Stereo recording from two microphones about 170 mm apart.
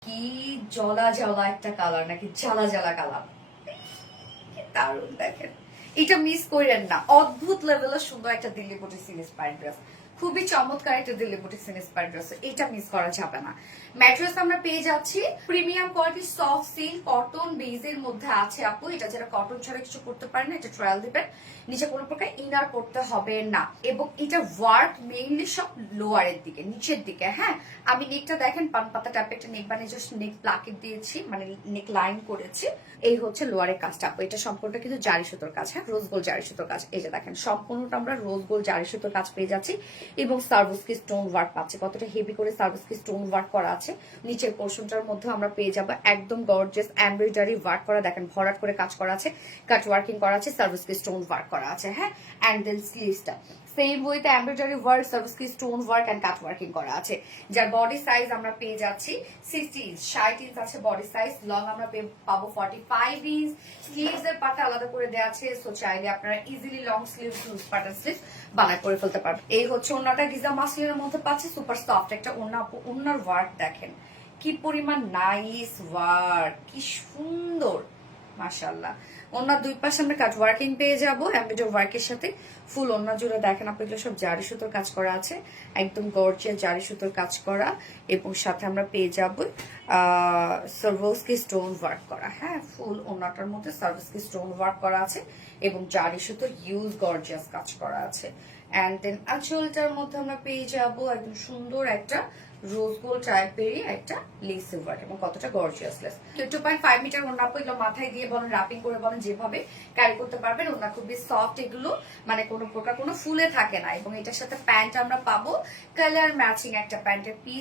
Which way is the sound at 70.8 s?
15° left (ahead or behind).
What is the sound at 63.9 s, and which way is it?
A woman's voice, 15° left (ahead or behind).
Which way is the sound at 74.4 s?
15° left (ahead or behind).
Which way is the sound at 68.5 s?
15° left (ahead or behind).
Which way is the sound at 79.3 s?
15° left (ahead or behind).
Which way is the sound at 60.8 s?
10° left (ahead or behind).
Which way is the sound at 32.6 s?
15° left (ahead or behind).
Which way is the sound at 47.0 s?
15° left (ahead or behind).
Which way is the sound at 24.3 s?
15° left (ahead or behind).